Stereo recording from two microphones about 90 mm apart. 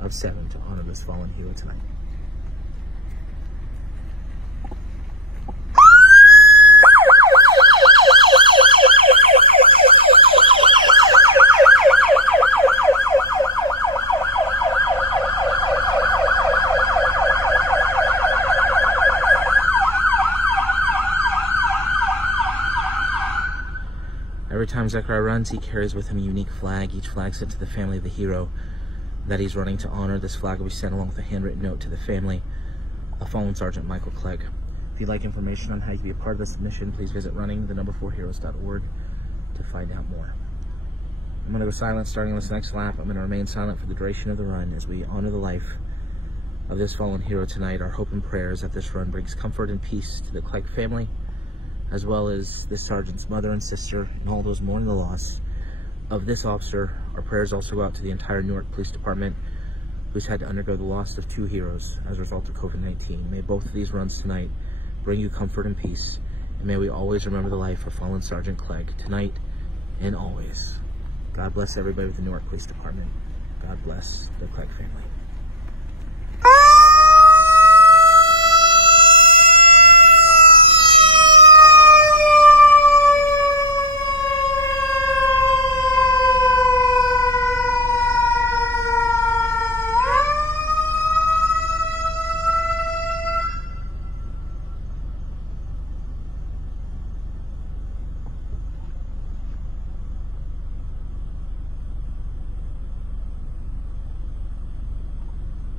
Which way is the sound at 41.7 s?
90° right.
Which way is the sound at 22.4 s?
5° left (ahead or behind).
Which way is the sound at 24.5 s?
Centre (ahead or behind).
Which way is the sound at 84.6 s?
45° left (ahead or behind).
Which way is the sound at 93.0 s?
20° left (ahead or behind).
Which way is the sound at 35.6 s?
40° right (ahead or behind).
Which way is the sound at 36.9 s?
80° right.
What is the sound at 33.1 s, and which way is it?
Speech, centre (ahead or behind).